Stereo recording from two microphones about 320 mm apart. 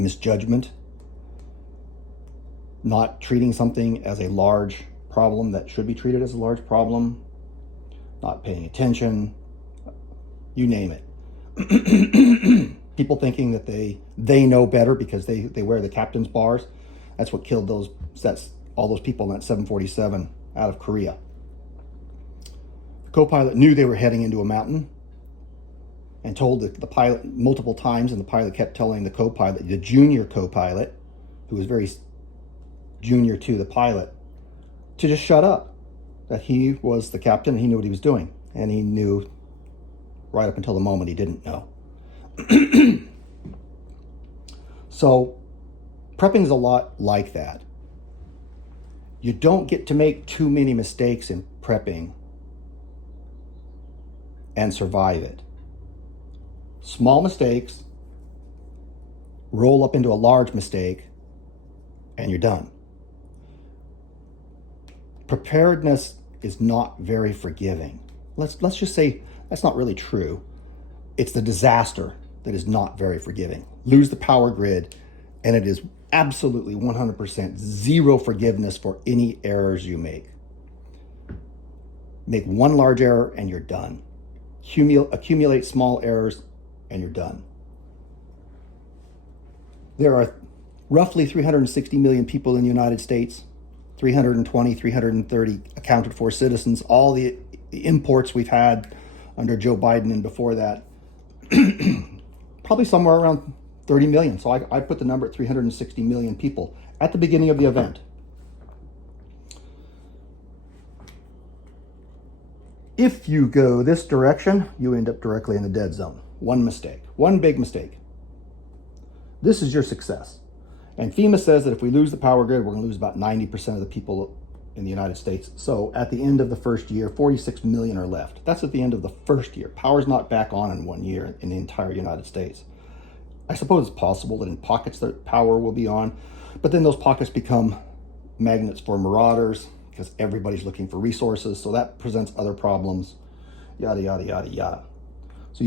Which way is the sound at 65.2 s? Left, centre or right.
Left.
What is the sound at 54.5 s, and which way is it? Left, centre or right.
Speech, centre.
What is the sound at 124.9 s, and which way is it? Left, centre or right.
Speech, centre.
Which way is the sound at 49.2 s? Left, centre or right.
Left.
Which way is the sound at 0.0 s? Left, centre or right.
Left.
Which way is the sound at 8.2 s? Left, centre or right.
Centre.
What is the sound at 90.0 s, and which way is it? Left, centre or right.
Speech, left.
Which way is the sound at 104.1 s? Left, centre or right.
Centre.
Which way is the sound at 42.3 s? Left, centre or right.
Centre.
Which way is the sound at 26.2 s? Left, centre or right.
Left.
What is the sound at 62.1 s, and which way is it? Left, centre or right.
Speech, left.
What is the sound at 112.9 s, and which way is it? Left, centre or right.
Speech, centre.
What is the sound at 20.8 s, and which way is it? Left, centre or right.
Speech, left.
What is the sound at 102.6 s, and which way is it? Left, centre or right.
Speech, left.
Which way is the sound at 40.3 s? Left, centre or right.
Left.